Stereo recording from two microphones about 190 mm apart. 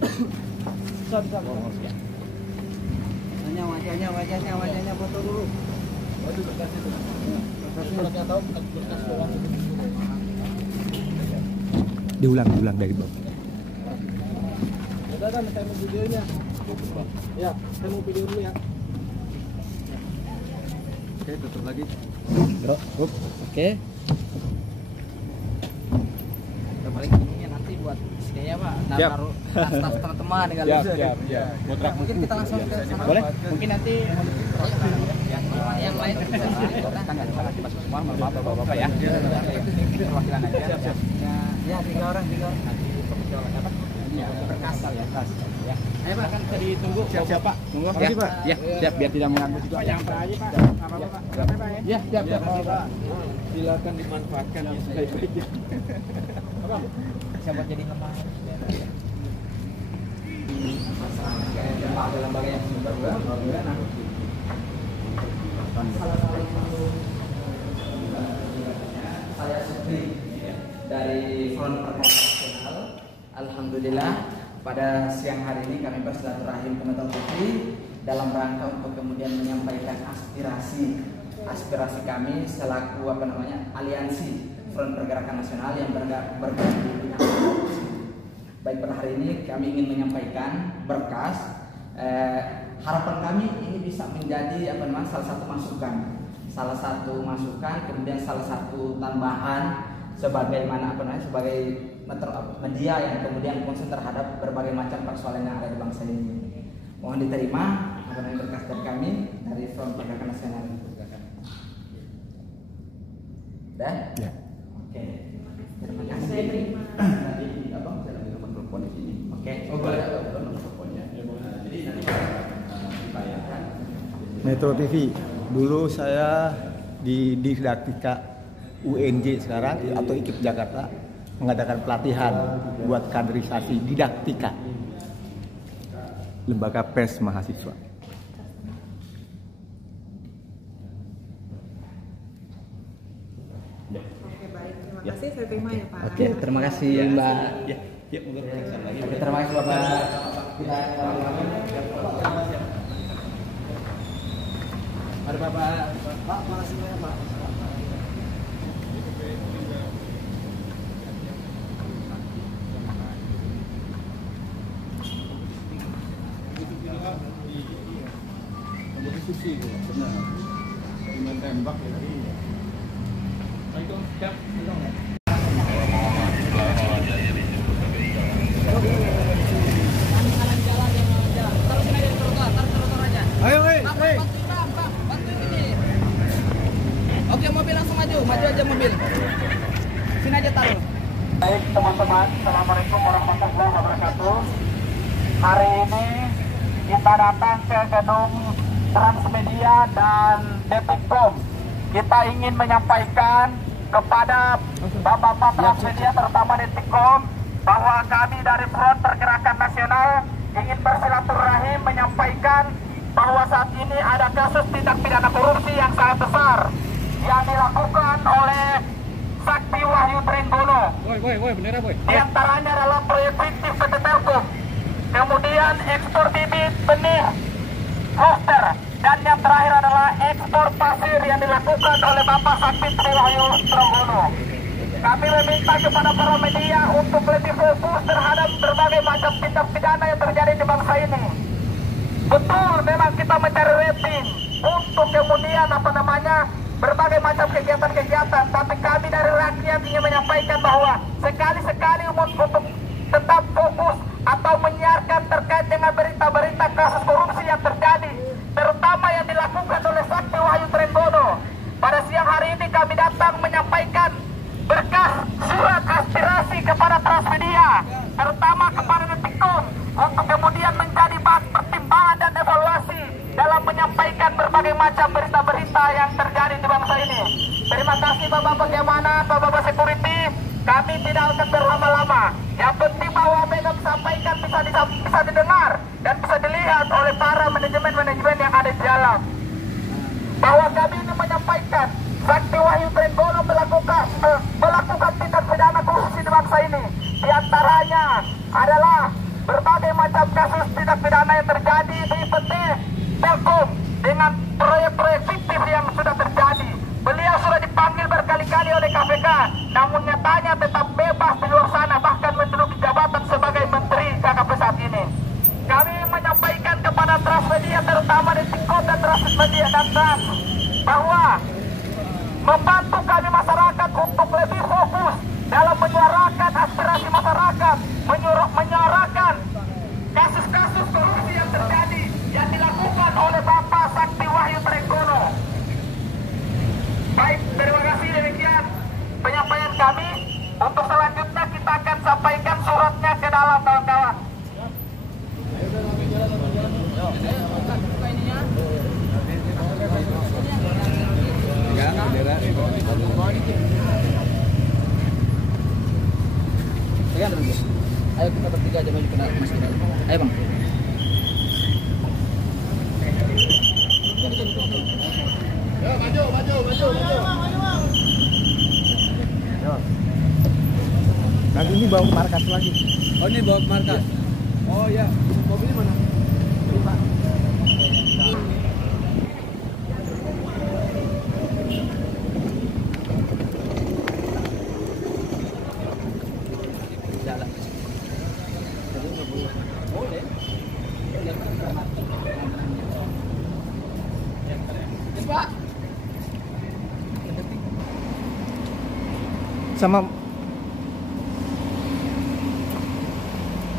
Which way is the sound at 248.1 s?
5° right (ahead or behind).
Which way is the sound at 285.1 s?
5° right (ahead or behind).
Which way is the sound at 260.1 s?
Centre (ahead or behind).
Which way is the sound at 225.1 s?
5° right (ahead or behind).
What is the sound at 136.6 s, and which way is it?
Speech, 5° right (ahead or behind).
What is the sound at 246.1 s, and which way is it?
Speech, centre (ahead or behind).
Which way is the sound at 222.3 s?
10° right (ahead or behind).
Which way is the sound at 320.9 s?
5° right (ahead or behind).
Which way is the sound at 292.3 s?
Centre (ahead or behind).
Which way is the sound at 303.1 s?
10° right (ahead or behind).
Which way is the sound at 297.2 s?
10° left (ahead or behind).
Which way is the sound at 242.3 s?
5° right (ahead or behind).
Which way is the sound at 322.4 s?
5° right (ahead or behind).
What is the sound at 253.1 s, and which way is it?
Fowl, centre (ahead or behind).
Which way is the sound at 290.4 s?
Centre (ahead or behind).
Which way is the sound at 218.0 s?
10° right (ahead or behind).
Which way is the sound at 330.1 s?
55° right (ahead or behind).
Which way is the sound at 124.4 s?
10° right (ahead or behind).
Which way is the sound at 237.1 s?
10° right (ahead or behind).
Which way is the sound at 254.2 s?
Centre (ahead or behind).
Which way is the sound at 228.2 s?
5° right (ahead or behind).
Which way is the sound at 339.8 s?
5° right (ahead or behind).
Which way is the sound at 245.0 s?
Centre (ahead or behind).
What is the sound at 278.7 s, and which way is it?
Vehicle, 5° right (ahead or behind).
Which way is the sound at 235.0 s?
15° right (ahead or behind).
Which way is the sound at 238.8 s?
5° right (ahead or behind).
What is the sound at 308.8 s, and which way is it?
Vehicle, 5° right (ahead or behind).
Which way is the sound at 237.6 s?
5° right (ahead or behind).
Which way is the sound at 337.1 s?
60° left (ahead or behind).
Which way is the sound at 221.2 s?
55° right (ahead or behind).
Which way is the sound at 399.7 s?
5° left (ahead or behind).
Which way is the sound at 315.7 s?
10° right (ahead or behind).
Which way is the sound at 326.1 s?
10° right (ahead or behind).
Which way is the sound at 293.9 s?
Centre (ahead or behind).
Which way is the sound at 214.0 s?
10° right (ahead or behind).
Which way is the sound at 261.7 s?
Centre (ahead or behind).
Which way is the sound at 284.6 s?
5° right (ahead or behind).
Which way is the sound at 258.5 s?
5° left (ahead or behind).